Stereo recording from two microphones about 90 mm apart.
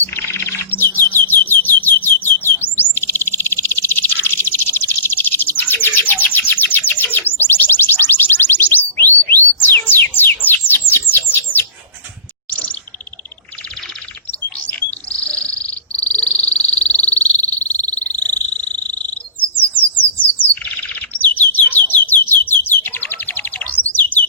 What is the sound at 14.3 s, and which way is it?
Bird, 15° left (ahead or behind).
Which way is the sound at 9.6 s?
20° left (ahead or behind).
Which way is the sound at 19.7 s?
20° left (ahead or behind).